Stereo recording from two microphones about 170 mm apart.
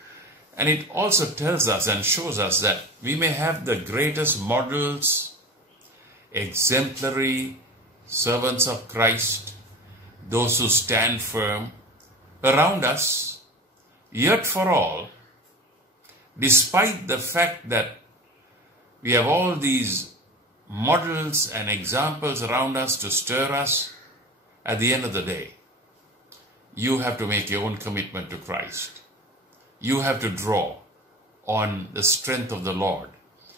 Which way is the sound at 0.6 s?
15° right (ahead or behind).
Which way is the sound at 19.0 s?
15° right (ahead or behind).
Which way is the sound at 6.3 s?
15° right (ahead or behind).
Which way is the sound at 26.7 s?
15° right (ahead or behind).